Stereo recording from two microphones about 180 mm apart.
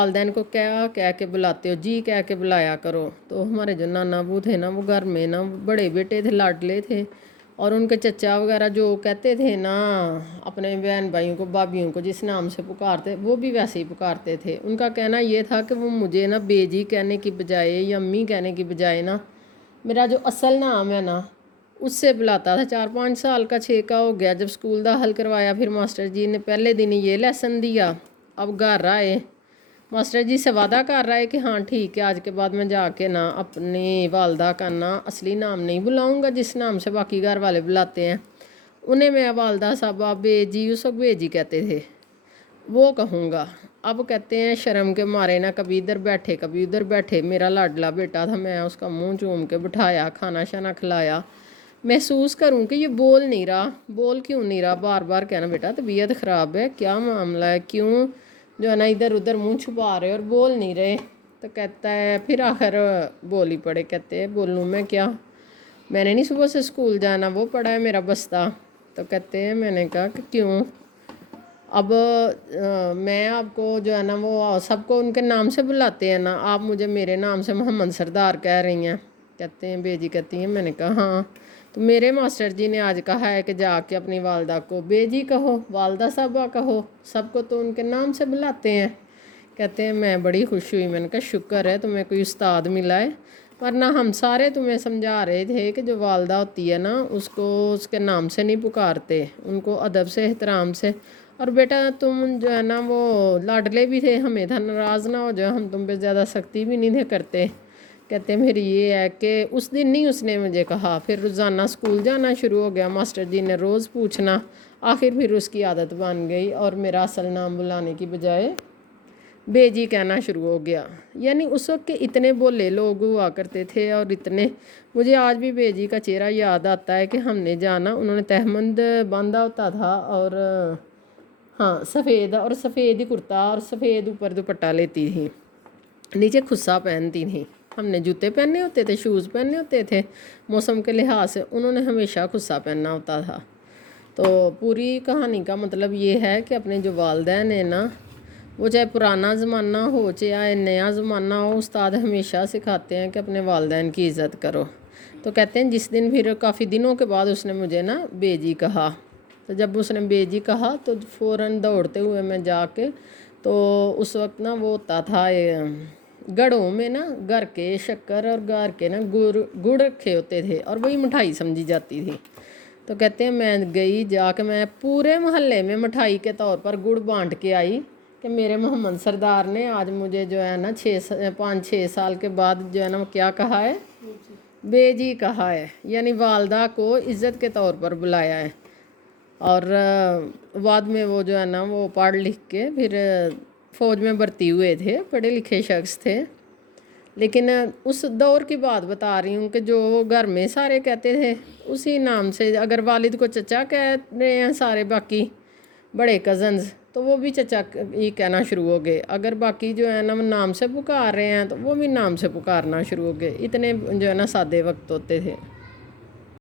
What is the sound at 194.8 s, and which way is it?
A woman's voice, 50° left (ahead or behind).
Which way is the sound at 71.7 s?
45° left (ahead or behind).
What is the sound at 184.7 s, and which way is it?
A woman's voice, 45° left (ahead or behind).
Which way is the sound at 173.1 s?
45° left (ahead or behind).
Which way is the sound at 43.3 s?
45° left (ahead or behind).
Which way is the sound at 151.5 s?
50° left (ahead or behind).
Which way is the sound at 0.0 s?
45° left (ahead or behind).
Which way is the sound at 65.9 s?
40° left (ahead or behind).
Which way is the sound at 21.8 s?
40° left (ahead or behind).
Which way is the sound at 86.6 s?
50° left (ahead or behind).